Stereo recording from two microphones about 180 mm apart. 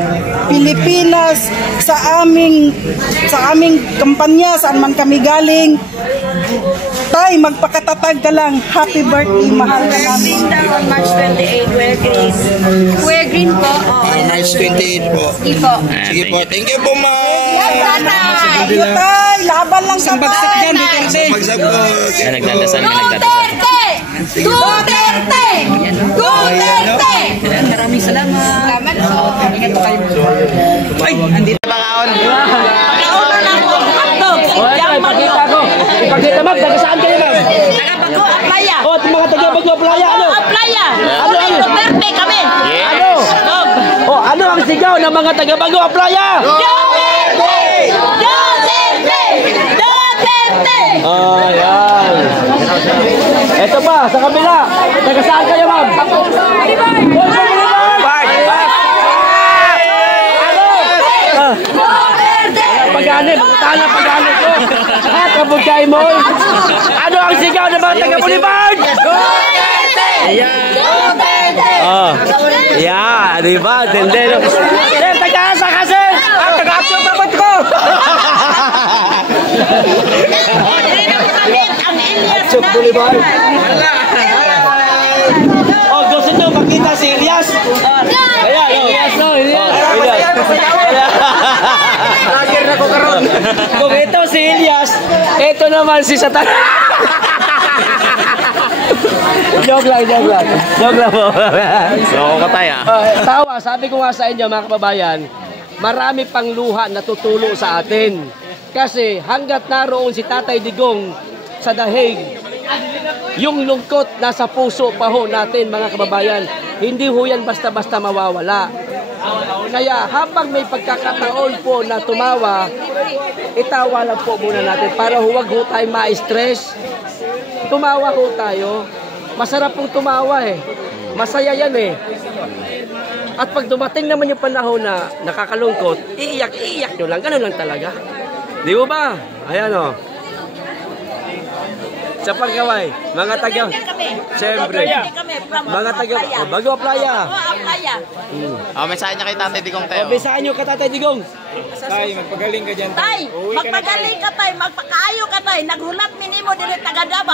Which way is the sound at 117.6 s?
5° right (ahead or behind).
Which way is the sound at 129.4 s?
5° right (ahead or behind).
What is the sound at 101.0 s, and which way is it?
Speech, centre (ahead or behind).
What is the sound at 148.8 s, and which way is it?
Speech, centre (ahead or behind).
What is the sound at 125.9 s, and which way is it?
Speech, centre (ahead or behind).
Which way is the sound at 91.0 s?
Centre (ahead or behind).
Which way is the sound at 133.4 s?
5° left (ahead or behind).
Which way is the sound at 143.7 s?
10° left (ahead or behind).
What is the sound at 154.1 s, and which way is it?
Speech, 10° left (ahead or behind).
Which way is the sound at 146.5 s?
20° right (ahead or behind).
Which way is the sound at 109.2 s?
5° right (ahead or behind).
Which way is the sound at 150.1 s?
40° right (ahead or behind).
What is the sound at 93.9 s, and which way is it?
A man's voice, 50° right (ahead or behind).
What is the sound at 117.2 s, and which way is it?
Speech, 25° right (ahead or behind).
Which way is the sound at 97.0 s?
15° left (ahead or behind).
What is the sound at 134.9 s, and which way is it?
Speech, 5° left (ahead or behind).